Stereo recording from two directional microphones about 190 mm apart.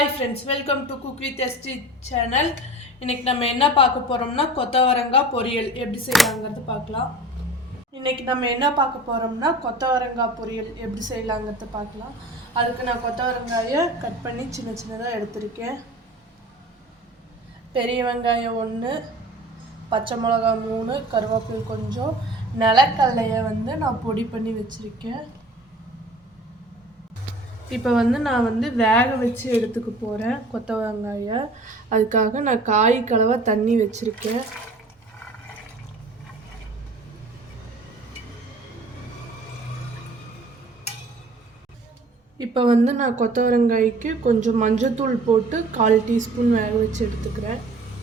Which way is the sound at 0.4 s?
35° left (ahead or behind).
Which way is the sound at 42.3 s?
30° right (ahead or behind).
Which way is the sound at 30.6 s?
10° right (ahead or behind).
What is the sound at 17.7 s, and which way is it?
A woman's voice, 25° right (ahead or behind).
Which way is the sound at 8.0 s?
25° right (ahead or behind).